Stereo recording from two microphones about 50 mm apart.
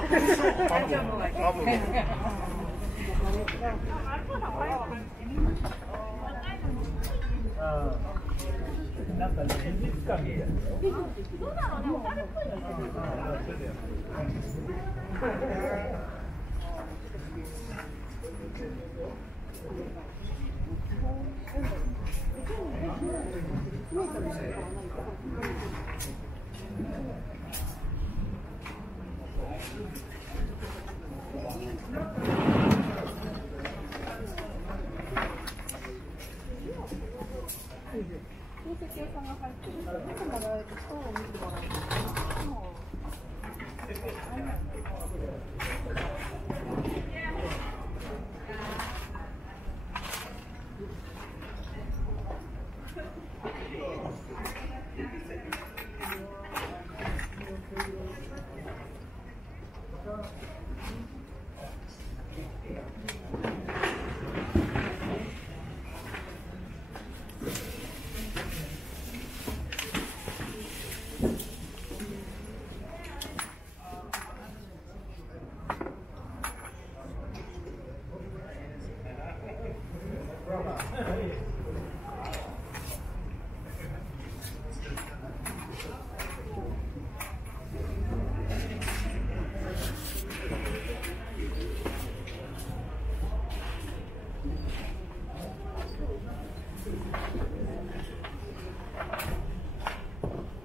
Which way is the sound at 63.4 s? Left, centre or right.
Right.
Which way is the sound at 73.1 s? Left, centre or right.
Right.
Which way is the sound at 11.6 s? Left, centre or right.
Centre.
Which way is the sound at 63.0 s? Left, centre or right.
Centre.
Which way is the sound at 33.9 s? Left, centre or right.
Centre.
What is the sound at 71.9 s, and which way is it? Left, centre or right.
Music, centre.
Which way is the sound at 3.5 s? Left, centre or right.
Centre.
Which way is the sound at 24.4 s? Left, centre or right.
Centre.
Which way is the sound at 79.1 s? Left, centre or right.
Centre.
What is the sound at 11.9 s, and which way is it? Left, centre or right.
Speech, centre.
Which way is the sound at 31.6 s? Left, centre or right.
Centre.